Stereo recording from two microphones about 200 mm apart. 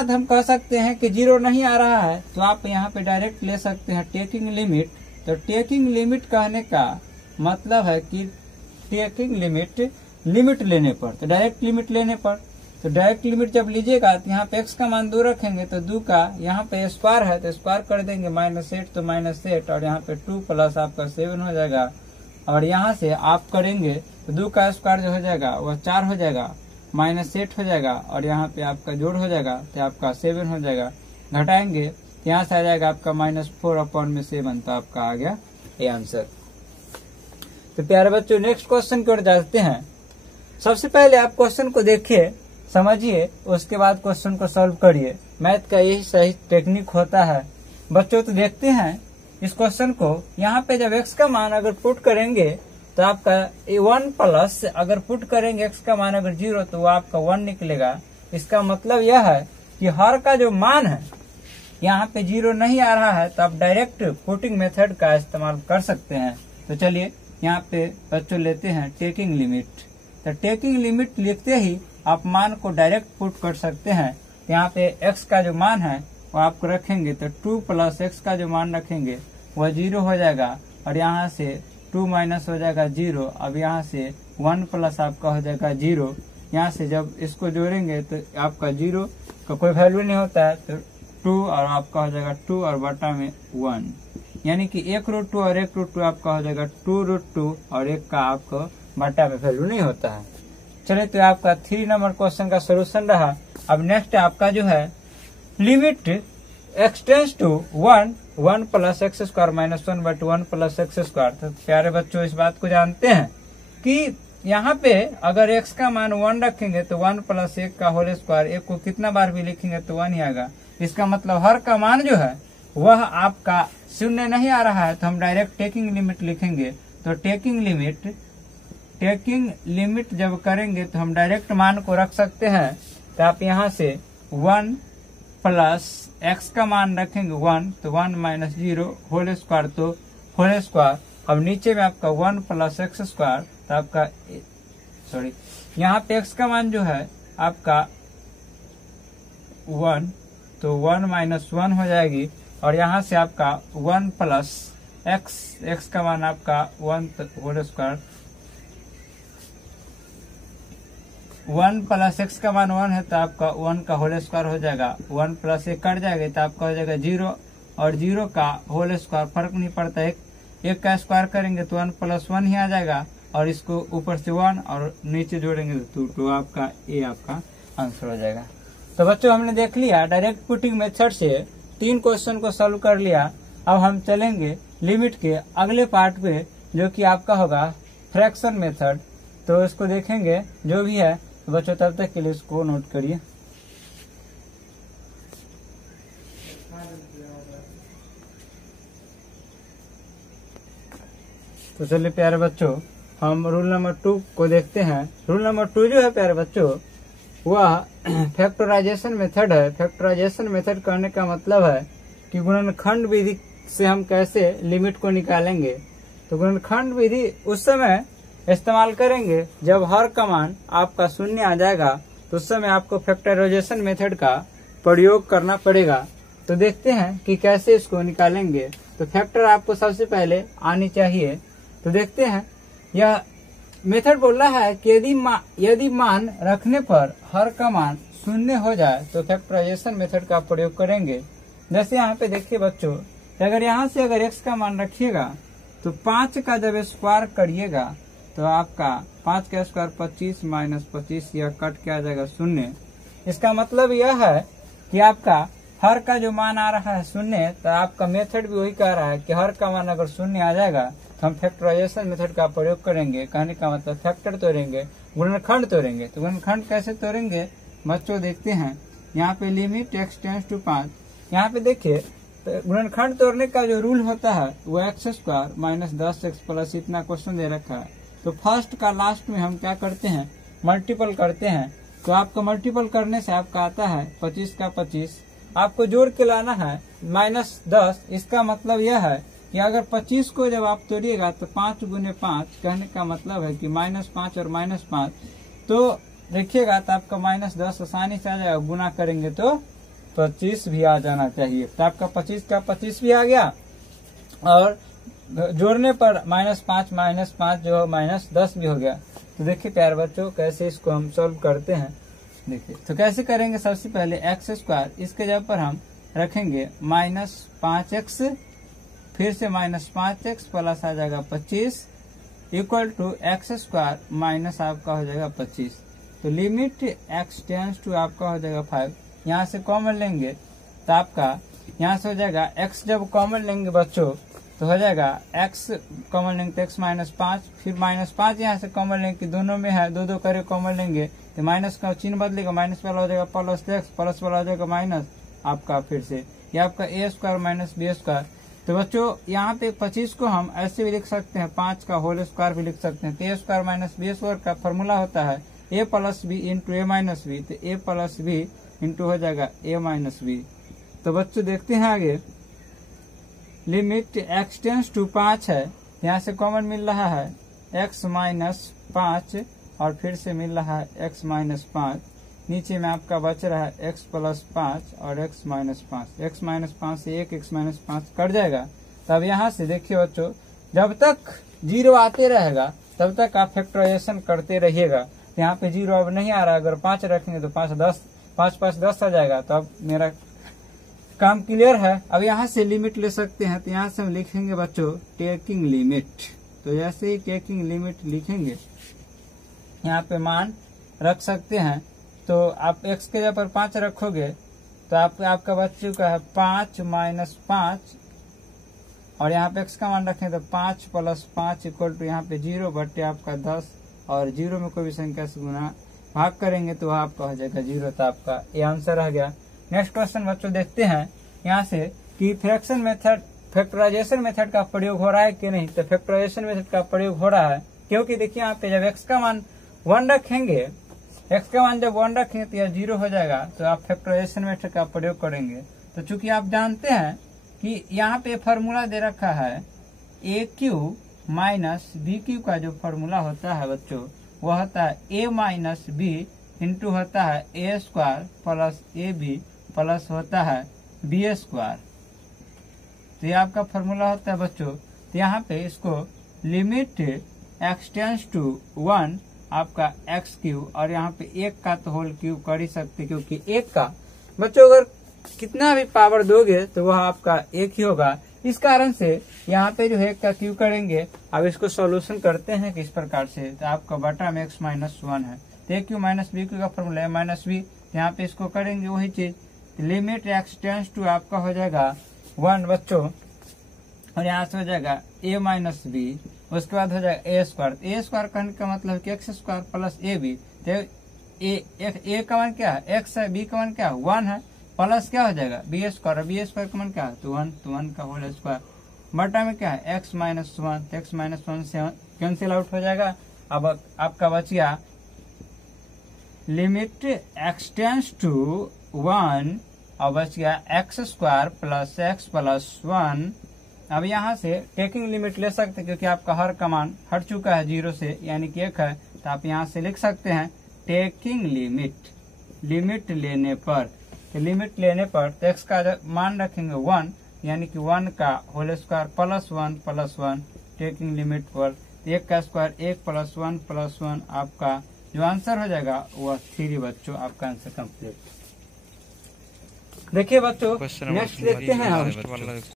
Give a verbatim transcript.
हम कह सकते हैं कि जीरो नहीं आ रहा है तो आप यहाँ पे डायरेक्ट ले सकते हैं टेकिंग लिमिट। तो टेकिंग लिमिट कहने का मतलब है कि टेकिंग लिमिट लिमिट लेने पर, तो डायरेक्ट लिमिट लेने पर, तो डायरेक्ट लिमिट जब लीजिएगा तो यहाँ पे एक्स का मान दो रखेंगे तो दो का यहाँ पे स्क्वायर है तो स्क्वायर कर देंगे, माइनस एट तो माइनस एट और यहाँ पे टू प्लस आपका सेवन हो जाएगा। और यहाँ से आप करेंगे तो दो का स्क्वायर जो हो जाएगा वह चार हो जाएगा, माइनस एट हो जाएगा और यहाँ पे आपका जोड़ हो जाएगा तो आपका सेवन हो जाएगा। घटाएंगे तो यहाँ से आ जाएगा आपका माइनस फोर अपॉन में सेवन, तो आपका आ गया ये आंसर। तो प्यारे बच्चों नेक्स्ट क्वेश्चन की ओर जाते हैं। सबसे पहले आप क्वेश्चन को देखिए, समझिए, उसके बाद क्वेश्चन को सॉल्व करिए। मैथ का यही सही टेक्निक होता है बच्चों। तो देखते हैं इस क्वेश्चन को। यहाँ पे जब x का मान अगर पुट करेंगे तो आपका वन प्लस अगर पुट करेंगे x का मान अगर जीरो तो वो आपका वन निकलेगा। इसका मतलब यह है कि हर का जो मान है यहाँ पे जीरो नहीं आ रहा है तो आप डायरेक्ट पुटिंग मेथड का इस्तेमाल कर सकते हैं। तो चलिए यहाँ पे बच्चों लेते हैं टेकिंग लिमिट। तो टेकिंग लिमिट लिखते ही आप मान को डायरेक्ट पुट कर सकते हैं। यहाँ पे x का जो मान है वो आपको रखेंगे तो टू प्लस एक्स का जो मान रखेंगे वह जीरो हो जाएगा और यहाँ से टू माइनस हो जाएगा जीरो। अब यहाँ से वन प्लस आपका हो जाएगा जीरो। यहाँ से जब इसको जोड़ेंगे तो आपका जीरो का कोई वैल्यू नहीं होता है तो टू और आपका हो जाएगा टू और बटा में वन, यानी कि एक रूट टू और एक रूट टू आपका हो जाएगा टू रूट टू और एक का आपको बटा में वैल्यू नहीं होता है। चलिए तो आपका थ्री नंबर क्वेश्चन का सोल्यूशन रहा। अब नेक्स्ट आपका जो है limit x tense to one one plus x square minus one but one plus x square. तो प्यारे बच्चों इस बात को जानते हैं कि यहाँ पे अगर एक्स का मान वन रखेंगे तो वन प्लस एक का होल स्क्वायर, एक को कितना बार भी लिखेंगे तो वन ही आएगा। इसका मतलब हर का मान जो है वह आपका शून्य नहीं आ रहा है तो हम डायरेक्ट टेकिंग लिमिट लिखेंगे। तो टेकिंग लिमिट टेकिंग लिमिट जब करेंगे तो हम डायरेक्ट मान को रख सकते हैं। तो आप यहाँ से वन प्लस एक्स का मान रखेंगे वन तो one minus zero whole square तो होल स्क्वायर। अब नीचे में आपका वन प्लस एक्स स्क्वायर तो आपका सॉरी यहाँ पे एक्स का मान जो है आपका वन तो वन माइनस वन हो जाएगी और यहाँ से आपका वन प्लस एक्स एक्स का मान आपका one whole square, one plus x का मान वन है तो आपका वन का होल स्क्वायर हो जाएगा। वन प्लस एक कट जाएगा तो आपका हो जाएगा जीरो और जीरो का होल स्क्वायर फर्क नहीं पड़ता, एक एक का स्क्वायर करेंगे तो वन प्लस वन ही आ जाएगा और इसको ऊपर से वन और नीचे जोड़ेंगे तो टू, आपका ए आपका आंसर हो जाएगा। तो बच्चों हमने देख लिया डायरेक्ट पुटिंग मेथड से तीन क्वेश्चन को सॉल्व कर लिया। अब हम चलेंगे लिमिट के अगले पार्ट पे जो कि आपका होगा फ्रैक्शन मेथड। तो इसको देखेंगे जो भी है तो बच्चों तब तक के लिए इसको नोट करिए। तो चलिए प्यारे बच्चों हम रूल नंबर टू को देखते हैं। रूल नंबर टू जो है प्यारे बच्चों वह फैक्टराइजेशन मेथड है। फैक्टराइजेशन मेथड करने का मतलब है कि गुणनखंड विधि से हम कैसे लिमिट को निकालेंगे। तो गुणनखंड विधि उस समय इस्तेमाल करेंगे जब हर का मान आपका शून्य आ जाएगा तो उस समय आपको फैक्टराइजेशन मेथड का प्रयोग करना पड़ेगा। तो देखते हैं कि कैसे इसको निकालेंगे। तो फैक्टर आपको सबसे पहले आनी चाहिए। तो देखते हैं यह मेथड बोल रहा है कि यदि मा, यदि मान रखने पर हर का मान शून्य हो जाए तो फैक्टराइजेशन मेथड का प्रयोग करेंगे। जैसे यहाँ पे देखिए बच्चों अगर यहाँ से अगर एक्स का मान रखिएगा तो पांच का जब स्क्वायर करिएगा तो आपका पांच का स्क्वायर पच्चीस माइनस पच्चीस यह कट के आ जाएगा शून्य। इसका मतलब यह है कि आपका हर का जो मान आ रहा है शून्य तो आपका मेथड भी वही कह रहा है कि हर का मान अगर शून्य आ जाएगा तो हम फैक्टराइजेशन मेथड का प्रयोग करेंगे। कहने का मतलब फैक्टर तोड़ेंगे, गुणनखंड तोड़ेंगे। तो गुणनखंड कैसे तोड़ेंगे बच्चों देखते हैं। यहाँ पे लिमिट एक्स टेंस टू पांच, यहाँ पे देखिए तो गुणनखंड तोड़ने का जो रूल होता है वो एक्स स्क्वायर माइनस दस एक्स प्लस इतना क्वेश्चन दे रखा है। तो फर्स्ट का लास्ट में हम क्या करते हैं, मल्टीपल करते हैं। तो आपका मल्टीपल करने से आपका आता है पच्चीस का पच्चीस, आपको जोड़ के लाना है माइनस दस। इसका मतलब यह है कि अगर पच्चीस को जब आप तोड़िएगा तो पाँच गुने पाँच, कहने का मतलब है कि माइनस पाँच और माइनस पाँच, तो देखिएगा तो आपका माइनस दस आसानी से आ जाएगा। गुना करेंगे तो पच्चीस भी आ जाना चाहिए। तो आपका पच्चीस का पच्चीस भी आ गया और जोड़ने पर माइनस पाँच माइनस पाँच जो है माइनस दस भी हो गया। तो देखिए प्यारे बच्चों कैसे इसको हम सॉल्व करते हैं। देखिए तो कैसे करेंगे, सबसे पहले एक्स स्क्वायर इसके जगह पर हम रखेंगे माइनस पाँच एक्स, फिर से माइनस पाँच एक्स प्लस आ जाएगा पच्चीस equal to x square minus आपका हो जाएगा पच्चीस। तो लिमिट एक्स टेंस टू आपका हो जाएगा फाइव। यहाँ से कॉमन लेंगे तो आपका यहाँ से हो जाएगा एक्स, जब कॉमन लेंगे बच्चों तो हो जाएगा एक्स कॉमन लेंगे तो एक्स माइनस पाँच, फिर माइनस पाँच यहाँ से कॉमन लेंगे, दोनों में है दो दो करे कॉमन लेंगे तो माइनस का चिन्ह बदलेगा, माइनस वाला हो जाएगा प्लस एक्स, प्लस वाला हो जाएगा माइनस आपका, फिर से ये आपका ए स्क्वायर माइनस बी स्क्वायर। तो बच्चों यहाँ पे पच्चीस को हम ऐसे भी लिख सकते हैं, पाँच का होल स्क्वायर भी लिख सकते हैं। तो ए स्क्वायर माइनस बी स्क्वायर का फॉर्मूला होता है ए प्लस बी इंटू ए माइनस बी, तो ए प्लस बी इंटू हो जाएगा ए माइनस बी। तो बच्चों देखते हैं आगे, लिमिट एक्स टेंस टू पाँच है, यहाँ से कॉमन मिल रहा है एक्स माइनस पाँच और फिर से मिल रहा है एक्स माइनस पाँच, नीचे में आपका बच रहा है एक्स प्लस पाँच और एक्स माइनस पाँच। एक्स माइनस पाँच से एक एक्स माइनस पाँच कट जाएगा। तब यहाँ से देखिए बच्चों, जब तक जीरो आते रहेगा तब तक आप फैक्टराइजेशन करते रहिएगा। यहाँ पे जीरो अब नहीं आ रहा, अगर पाँच रखेंगे तो पाँच दस, पाँच पाँच दस आ जाएगा। तो अब मेरा काम क्लियर है। अब यहाँ से लिमिट ले सकते हैं, तो यहाँ से हम लिखेंगे बच्चों टेकिंग लिमिट। तो जैसे ही टेकिंग लिमिट लिखेंगे यहाँ पे मान रख सकते हैं। तो आप x के जगह पर पाँच रखोगे तो आप, आपका बच्चों का है पाँच माइनस पाँच और यहाँ पे x का मान रखें तो पाँच प्लस पाँच इक्वल टू यहाँ पे जीरो बट्टे आपका दस, और जीरो में कोई भी संख्या से गुना भाग करेंगे तो वह आपका हो जाएगा जीरो। तो आपका ये आंसर आ गया। नेक्स्ट क्वेश्चन बच्चों देखते हैं यहाँ से कि फ्रैक्शन मेथड, फैक्टराइजेशन मेथड का प्रयोग हो रहा है कि नहीं। तो फैक्टराइजेशन मेथड का प्रयोग हो रहा है, क्योंकि देखिए यहाँ पे जब x का मान वन रखेंगे, x का मान जब वन रखेंगे तो यह जीरो हो जाएगा। तो आप फैक्टराइजेशन मेथड का प्रयोग करेंगे। तो चूंकि आप जानते हैं कि यहाँ पे फॉर्मूला दे रखा है ए क्यू माइनस बी क्यू का जो फॉर्मूला होता है बच्चों वह होता है ए माइनस बी इंटू होता है ए square plus A B plus होता है बी स्क्वायर। तो ये आपका फॉर्मूला होता है बच्चों। तो यहाँ पे इसको limit x tense to one आपका एक्स क्यू, और यहाँ पे एक का तो होल क्यू कर ही सकते, क्योंकि एक का बच्चों अगर कितना भी पावर दोगे तो वह आपका एक ही होगा। इस कारण से यहाँ पे जो है एक का क्यू करेंगे। अब इसको सॉल्यूशन करते हैं किस प्रकार से, तो आपका बटा में एक्स माइनस वन है, तो ए क्यू माइनस बी क्यू का फॉर्मूला है माइनस बी। यहाँ पे इसको करेंगे वही चीज, लिमिट एक्स टेंस टू आपका हो जाएगा वन बच्चों, और यहाँ से हो जाएगा ए माइनस बी, उसके बाद हो जाएगा ए स्क्वायर। ए स्क्वायर कहने का मतलब कि x square plus A B. तो ए ए का मान क्या है एक्स है, बी का मान क्या है वन है, प्लस क्या हो जाएगा बी स्क्वायर, बी स्क्वायर का मान क्या है तो वन, तो वन का होल स्क्वायर बटा में क्या है x minus one, x minus one से कैंसिल आउट हो जाएगा। अब आपका बच गया limit x tense to one, और बच गया x square plus x plus one. अब यहाँ से टेकिंग लिमिट ले सकते हैं, क्योंकि आपका हर का मान हट चुका है जीरो से, यानी कि एक है। तो आप यहाँ से लिख सकते हैं टेकिंग लिमिट, लिमिट लेने पर, लिमिट लेने पर तो एक्स का मान रखेंगे वन, यानी कि वन का whole square plus one plus one. Taking limit पर एक का स्क्वायर एक प्लस वन प्लस वन, आपका जो आंसर हो जाएगा वह थ्री बच्चों, आपका आंसर कंप्लीट। देखिए बच्चों नेक्स्ट देखते हैं हम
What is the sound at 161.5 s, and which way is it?
A man's voice, centre (ahead or behind).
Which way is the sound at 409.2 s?
20° right (ahead or behind).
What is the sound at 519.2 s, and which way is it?
Speech, 5° right (ahead or behind).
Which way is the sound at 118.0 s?
Centre (ahead or behind).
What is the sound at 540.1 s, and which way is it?
Speech, 5° right (ahead or behind).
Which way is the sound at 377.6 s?
15° right (ahead or behind).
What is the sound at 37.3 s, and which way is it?
Speech, 15° right (ahead or behind).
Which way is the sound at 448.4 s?
Centre (ahead or behind).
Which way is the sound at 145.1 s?
Centre (ahead or behind).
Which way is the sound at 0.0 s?
20° right (ahead or behind).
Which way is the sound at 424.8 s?
10° right (ahead or behind).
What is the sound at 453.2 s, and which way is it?
Speech, centre (ahead or behind).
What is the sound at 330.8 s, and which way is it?
Speech, 15° right (ahead or behind).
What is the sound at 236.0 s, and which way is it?
Speech, 5° left (ahead or behind).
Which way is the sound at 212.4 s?
10° left (ahead or behind).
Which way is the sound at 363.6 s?
15° right (ahead or behind).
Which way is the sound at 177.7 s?
5° right (ahead or behind).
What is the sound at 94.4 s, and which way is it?
Speech, 10° right (ahead or behind).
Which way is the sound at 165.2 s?
Centre (ahead or behind).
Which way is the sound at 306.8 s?
20° right (ahead or behind).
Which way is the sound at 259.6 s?
20° right (ahead or behind).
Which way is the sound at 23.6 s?
25° right (ahead or behind).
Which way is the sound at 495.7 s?
5° right (ahead or behind).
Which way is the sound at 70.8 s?
15° right (ahead or behind).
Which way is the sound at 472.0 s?
5° right (ahead or behind).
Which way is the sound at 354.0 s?
15° right (ahead or behind).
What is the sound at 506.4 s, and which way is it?
Speech, centre (ahead or behind).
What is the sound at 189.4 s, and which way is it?
Speech, 15° right (ahead or behind).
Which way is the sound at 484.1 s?
5° right (ahead or behind).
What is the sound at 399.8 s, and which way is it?
Speech, 20° right (ahead or behind).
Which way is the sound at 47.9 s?
15° right (ahead or behind).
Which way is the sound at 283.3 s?
20° right (ahead or behind).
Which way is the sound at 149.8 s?
5° left (ahead or behind).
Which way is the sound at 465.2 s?
Centre (ahead or behind).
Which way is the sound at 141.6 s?
Centre (ahead or behind).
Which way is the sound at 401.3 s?
20° right (ahead or behind).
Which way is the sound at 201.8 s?
5° left (ahead or behind).